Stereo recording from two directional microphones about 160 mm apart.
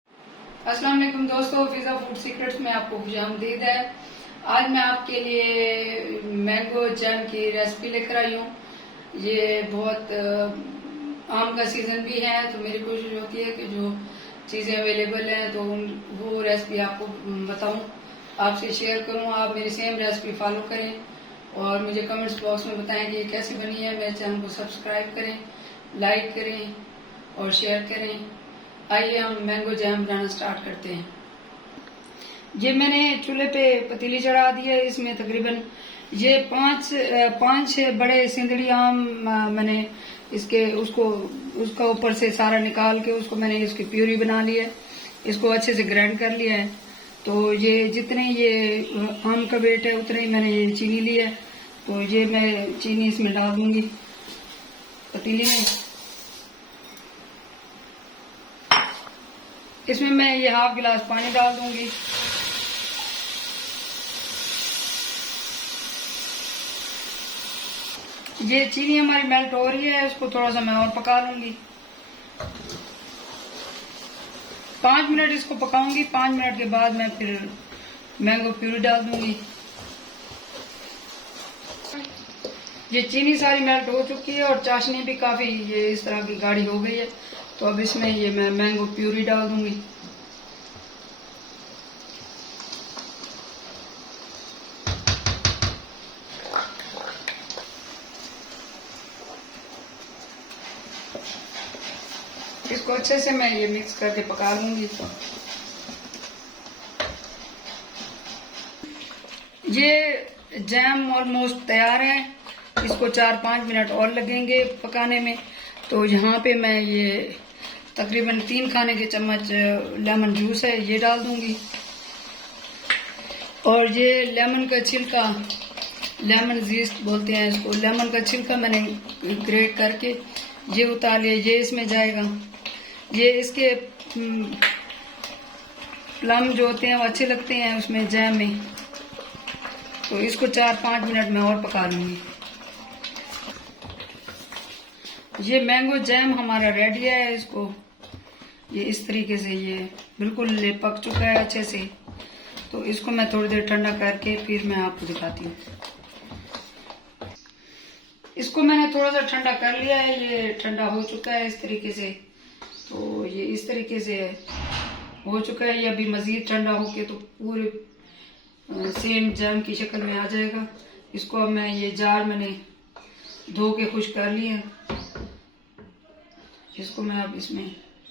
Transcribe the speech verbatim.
अस्सलाम वालेकुम दोस्तों, फिजा फूड सीक्रेट्स में आपको खुशामदीद है। आज मैं आपके लिए मैंगो जैम की रेसिपी लेकर आई हूँ। ये बहुत आम का सीजन भी है, तो मेरी कोशिश होती है कि जो चीजें अवेलेबल हैं तो वो रेसिपी आपको बताऊं, आपसे शेयर करूं। आप मेरी सेम रेसिपी फॉलो करें और मुझे कमेंट्स बॉक्स में बताएं कि ये कैसी बनी है। मेरे चैनल को सब्सक्राइब करें, लाइक करें और शेयर करें। आइए हम मैंगो जैम बनाना स्टार्ट करते हैं। ये मैंने चूल्हे पे पतीली चढ़ा दी है। इसमें तकरीबन ये पांच पांच बड़े सिंदड़ी आम मैंने इसके उसको उसका ऊपर से सारा निकाल के उसको मैंने इसकी प्यूरी बना ली है। इसको अच्छे से ग्राइंड कर लिया है। तो ये जितने ये आम का वेट है उतने ही मैंने ये चीनी ली है। तो ये मैं चीनी इसमें डाल दूंगी पतीली में। इसमें मैं ये हाफ गिलास पानी डाल दूंगी। ये चीनी हमारी मेल्ट हो रही है, इसको थोड़ा सा मैं और पका लूंगी। पांच मिनट इसको पकाऊंगी। पांच मिनट के बाद मैं फिर मैंगो प्यूरी डाल दूंगी। ये चीनी सारी मेल्ट हो चुकी है और चाशनी भी काफी ये इस तरह की गाढ़ी हो गई है। तो अब इसमें ये मैं मैंगो प्यूरी डाल दूंगी। इसको अच्छे से मैं ये मिक्स करके पका लूंगी। ये जैम ऑलमोस्ट तैयार है। इसको चार पांच मिनट और लगेंगे पकाने में। तो यहाँ पे मैं ये तकरीबन तीन खाने के चम्मच लेमन जूस है, ये डाल दूंगी। और ये लेमन का छिलका, लेमन जीस्ट बोलते हैं इसको, लेमन का छिलका मैंने ग्रेट करके ये उतार लिया, ये इसमें जाएगा। ये इसके प्लम जो होते हैं वो अच्छे लगते हैं उसमें जैम में। तो इसको चार पांच मिनट में और पका लूंगी। ये मैंगो जैम हमारा रेडी है। इसको ये इस तरीके से ये बिल्कुल पक चुका है अच्छे से। तो इसको मैं थोड़ी देर ठंडा करके फिर मैं आपको दिखाती हूँ। इसको मैंने थोड़ा सा ठंडा कर लिया है। ये ठंडा हो चुका है इस तरीके से। तो ये इस तरीके से हो चुका है। ये अभी मजीद ठंडा होके तो पूरे सेम जैम की शक्ल में आ जाएगा। इसको अब मैं ये जार मैंने धो के खुश कर लिया। इसको मैं अब इसमें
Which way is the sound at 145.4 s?
85° left.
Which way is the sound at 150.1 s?
75° left (ahead or behind).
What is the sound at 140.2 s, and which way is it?
Speech, 75° left (ahead or behind).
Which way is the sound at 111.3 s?
80° left.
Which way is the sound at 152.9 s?
90° left.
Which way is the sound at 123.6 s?
45° left (ahead or behind).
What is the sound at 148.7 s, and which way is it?
Speech, 90° left.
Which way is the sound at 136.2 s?
75° left (ahead or behind).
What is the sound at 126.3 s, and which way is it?
A man's voice, 60° left (ahead or behind).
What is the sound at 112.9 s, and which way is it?
Speech, 90° left.